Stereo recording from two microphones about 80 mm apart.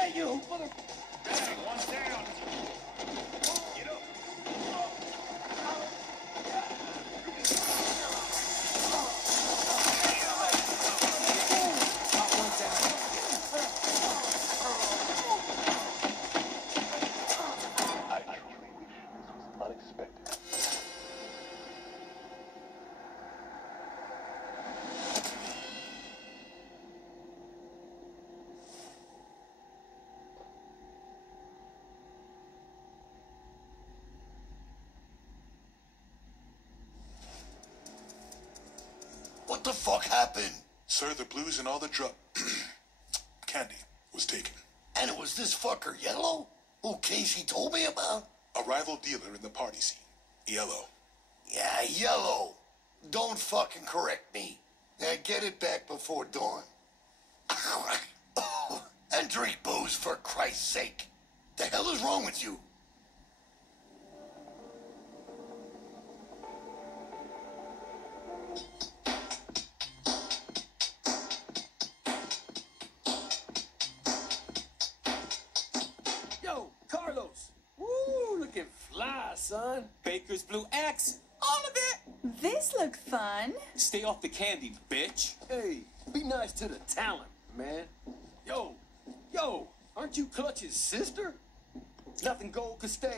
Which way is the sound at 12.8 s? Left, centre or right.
Centre.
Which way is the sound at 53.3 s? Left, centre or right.
Centre.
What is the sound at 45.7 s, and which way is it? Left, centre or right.
Speech, centre.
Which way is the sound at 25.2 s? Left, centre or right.
Right.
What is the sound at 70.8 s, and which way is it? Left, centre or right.
Music, centre.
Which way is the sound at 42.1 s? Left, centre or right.
Right.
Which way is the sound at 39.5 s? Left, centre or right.
Left.